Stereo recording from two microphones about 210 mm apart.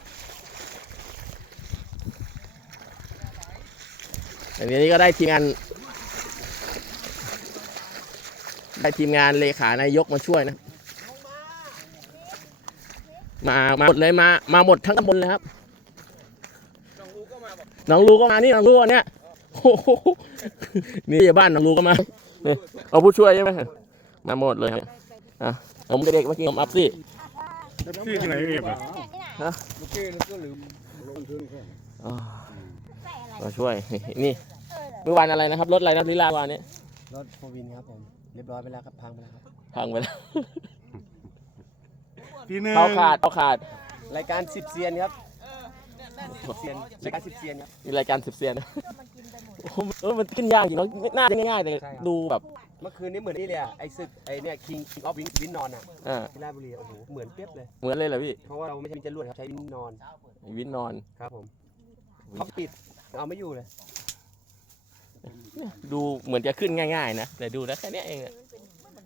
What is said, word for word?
แต่ทีนี้ก็ได้ทีมงานได้ทีมงานเลขานายกมาช่วยนะมามาหมดเลยมามาหมดทั้งตำบลเลยครับน้องลูก็มานี่น้องลูอันเนี้ยนี่บ้านน้องลูก็มาเอาผู้ช่วยใช่ไหมมาหมดเลยครับอ่ะผมเด็กเมื่อกี้ผมอัพซี่ซี่ที่ไหนเรียบอ่ะฮะมาช่วยนี่เมื่อวานอะไรนะครับรถอะไรนะลิลาวานนี้รถโฟวินครับผมเรียบร้อยไปแล้วครับพังไปแล้วครับพังไปแล้วเขาขาดเขาขาดรายการสิบเซียนครับรายการสิบเซียนครับนี่รายการสิบเซียนเออมันขึ้นยากจริงเนาะน่าจะง่ายๆแต่ดูแบบเมื่อคืนนี้เหมือนนี่เลยไอ้ศึกไอ้เนี่ยคิงคิงออฟวินนอนอ่ะที่ราชบุรีโอ้โหเหมือนเป๊ะเลยเหมือนเลยเหรอพี่เพราะว่าเราไม่ใช่วินจรวดครับใช้วินนอนวินนอนครับผมเขาปิดเอาไม่อยู่เลยดูเหมือนจะขึ้นง่ายๆนะแต่ดูแล้วแค่นี้เอง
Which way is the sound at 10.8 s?
55° right (ahead or behind).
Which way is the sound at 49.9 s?
20° left (ahead or behind).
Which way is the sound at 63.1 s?
15° left (ahead or behind).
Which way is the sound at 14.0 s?
90° left.